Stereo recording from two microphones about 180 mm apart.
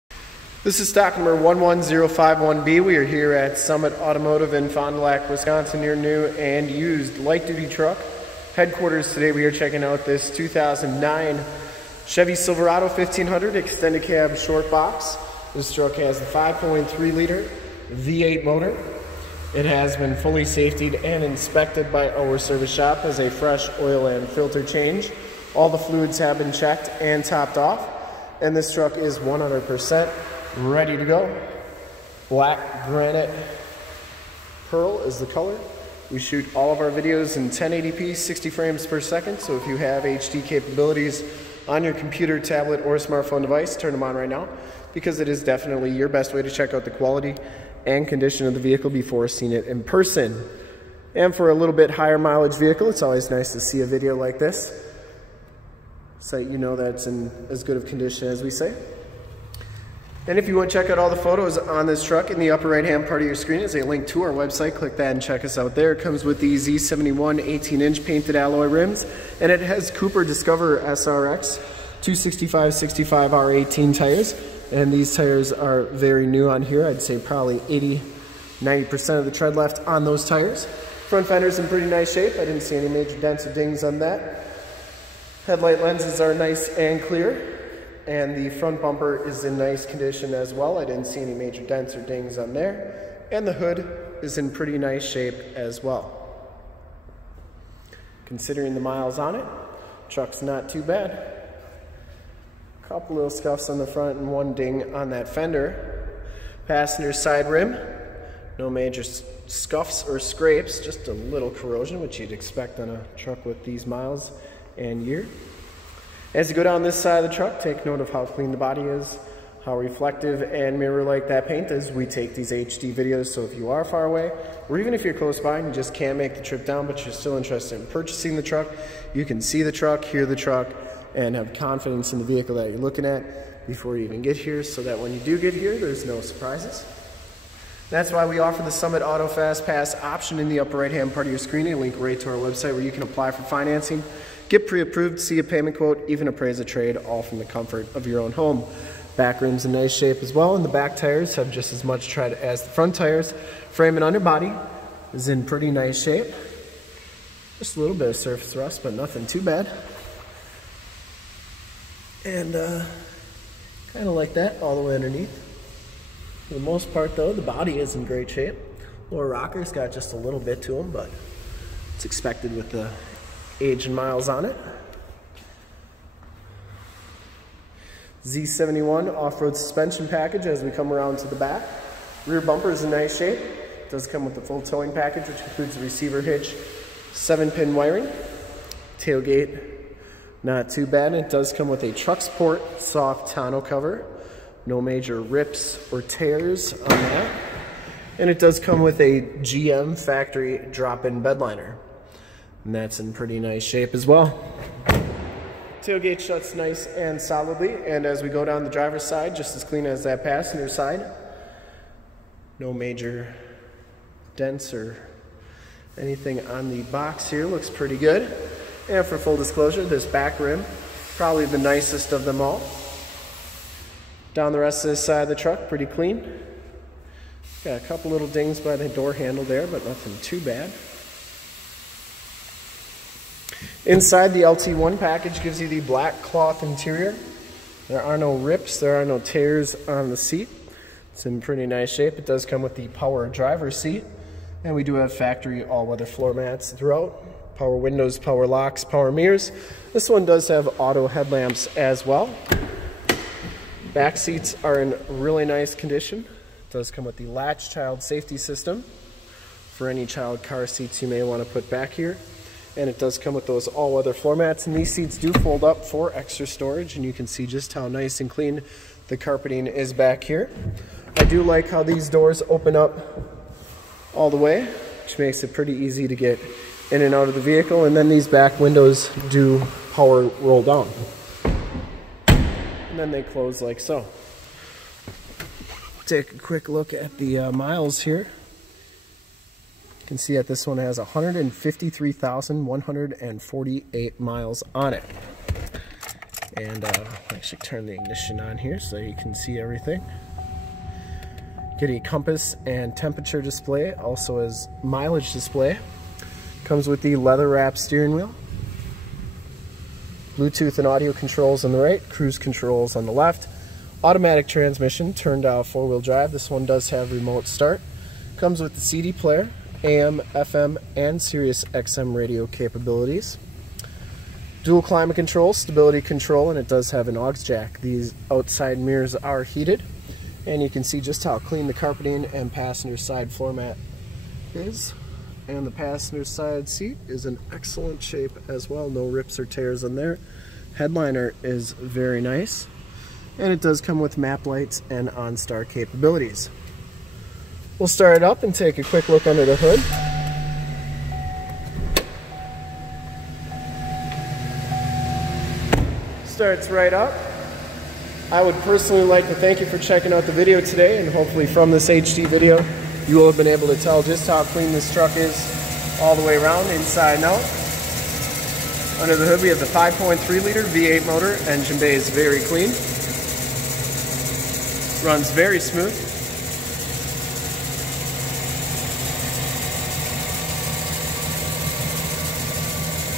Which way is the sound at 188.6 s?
10° right (ahead or behind).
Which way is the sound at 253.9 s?
5° right (ahead or behind).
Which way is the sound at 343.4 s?
20° right (ahead or behind).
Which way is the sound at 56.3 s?
20° right (ahead or behind).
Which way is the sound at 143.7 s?
5° left (ahead or behind).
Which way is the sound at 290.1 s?
25° right (ahead or behind).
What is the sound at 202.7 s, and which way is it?
A man's voice, 10° right (ahead or behind).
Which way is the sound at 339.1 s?
10° left (ahead or behind).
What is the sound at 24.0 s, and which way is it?
A man's voice, 20° left (ahead or behind).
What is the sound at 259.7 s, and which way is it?
Speech, centre (ahead or behind).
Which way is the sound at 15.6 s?
35° left (ahead or behind).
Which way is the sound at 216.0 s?
Centre (ahead or behind).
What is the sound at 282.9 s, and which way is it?
Speech, 15° right (ahead or behind).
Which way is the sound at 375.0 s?
5° right (ahead or behind).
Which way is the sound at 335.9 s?
15° left (ahead or behind).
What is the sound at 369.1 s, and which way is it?
Speech, 10° right (ahead or behind).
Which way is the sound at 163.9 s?
25° left (ahead or behind).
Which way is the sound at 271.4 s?
15° right (ahead or behind).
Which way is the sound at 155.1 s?
20° left (ahead or behind).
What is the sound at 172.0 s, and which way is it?
A man's voice, 5° left (ahead or behind).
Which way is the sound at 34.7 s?
10° left (ahead or behind).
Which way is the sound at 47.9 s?
10° right (ahead or behind).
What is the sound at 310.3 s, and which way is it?
Speech, 20° right (ahead or behind).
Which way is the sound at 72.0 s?
30° right (ahead or behind).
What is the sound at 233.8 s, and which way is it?
Speech, 15° right (ahead or behind).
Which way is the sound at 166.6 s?
10° left (ahead or behind).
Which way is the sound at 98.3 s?
10° right (ahead or behind).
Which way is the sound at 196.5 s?
30° right (ahead or behind).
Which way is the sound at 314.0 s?
35° right (ahead or behind).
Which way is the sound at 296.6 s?
Centre (ahead or behind).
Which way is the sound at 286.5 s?
20° right (ahead or behind).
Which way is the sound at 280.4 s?
35° right (ahead or behind).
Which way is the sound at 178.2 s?
15° right (ahead or behind).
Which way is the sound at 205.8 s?
45° right (ahead or behind).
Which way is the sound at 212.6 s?
Centre (ahead or behind).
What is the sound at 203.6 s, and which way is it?
Speech, 45° right (ahead or behind).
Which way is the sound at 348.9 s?
25° right (ahead or behind).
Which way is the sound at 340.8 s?
Centre (ahead or behind).